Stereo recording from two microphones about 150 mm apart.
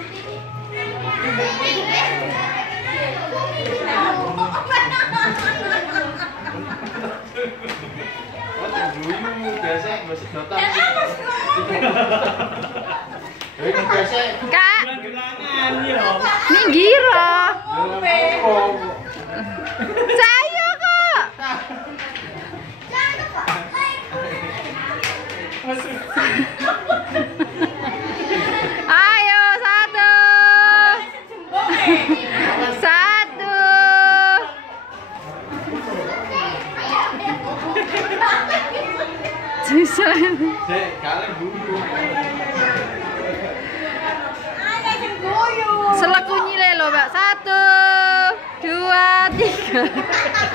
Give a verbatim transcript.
Kak, minggir loh. Saya kok. Ayo satu, satu. Bisa. Selekunyi lelo, Mbak. Satu, dua, tiga.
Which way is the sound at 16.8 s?
15° right (ahead or behind).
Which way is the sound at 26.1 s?
20° right (ahead or behind).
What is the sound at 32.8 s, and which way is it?
Child singing, 20° right (ahead or behind).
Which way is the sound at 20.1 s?
20° right (ahead or behind).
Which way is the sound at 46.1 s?
30° right (ahead or behind).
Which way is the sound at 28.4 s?
25° right (ahead or behind).